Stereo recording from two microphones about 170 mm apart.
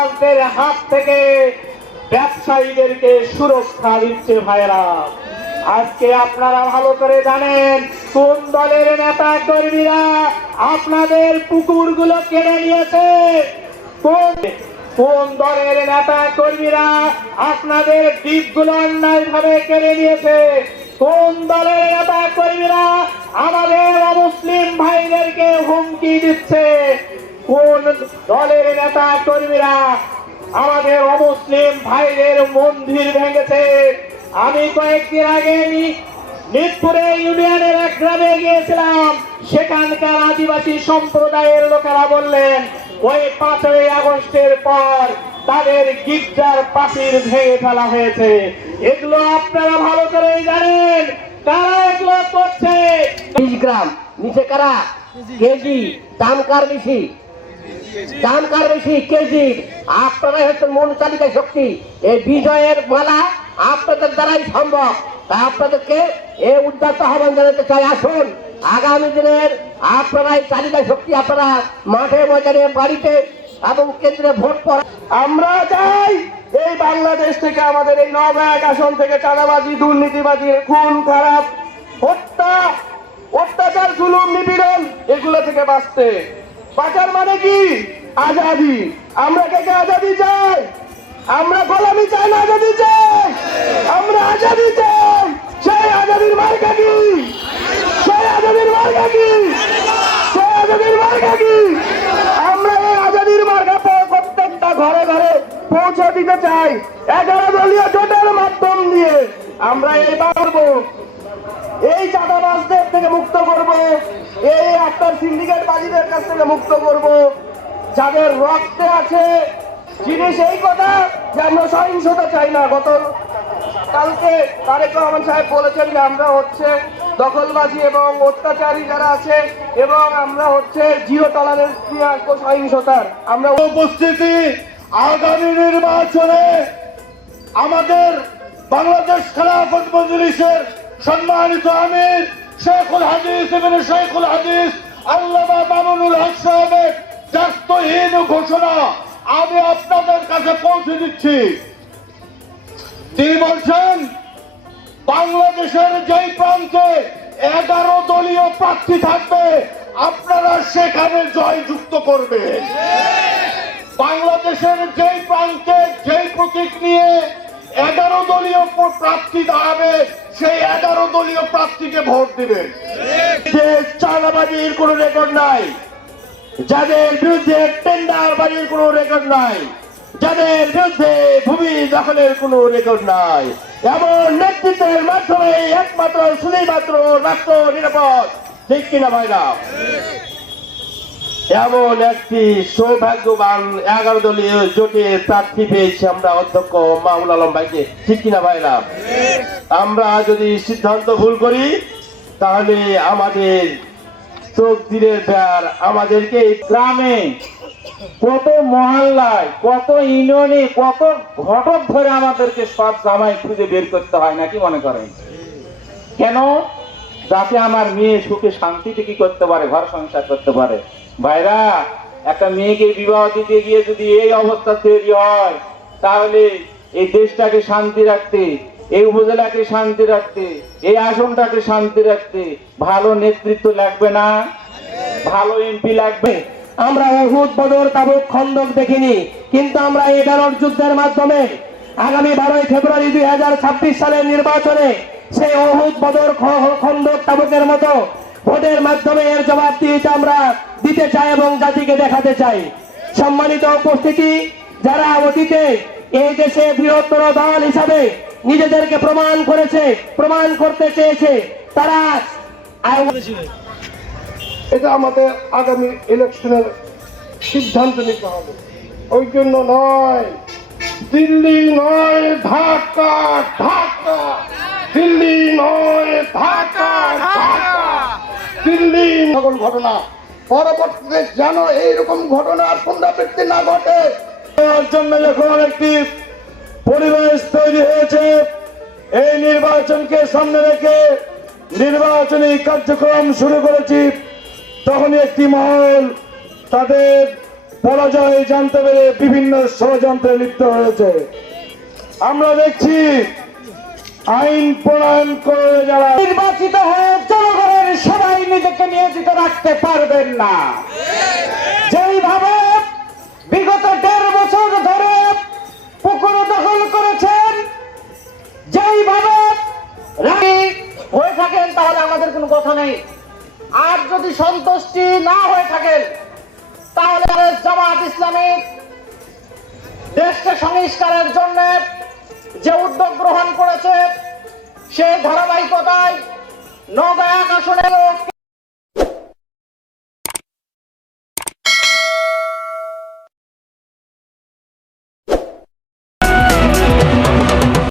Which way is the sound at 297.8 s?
25° left (ahead or behind).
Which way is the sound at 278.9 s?
35° left (ahead or behind).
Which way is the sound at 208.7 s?
30° left (ahead or behind).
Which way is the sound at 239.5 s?
30° left (ahead or behind).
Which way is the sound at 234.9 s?
45° right (ahead or behind).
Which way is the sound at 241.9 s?
30° left (ahead or behind).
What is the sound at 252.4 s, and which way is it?
Speech, 35° left (ahead or behind).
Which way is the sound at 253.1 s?
20° left (ahead or behind).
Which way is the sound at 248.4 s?
25° left (ahead or behind).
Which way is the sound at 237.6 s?
35° left (ahead or behind).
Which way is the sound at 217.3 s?
30° left (ahead or behind).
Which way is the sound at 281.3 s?
35° left (ahead or behind).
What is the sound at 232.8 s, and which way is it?
Speech, 30° left (ahead or behind).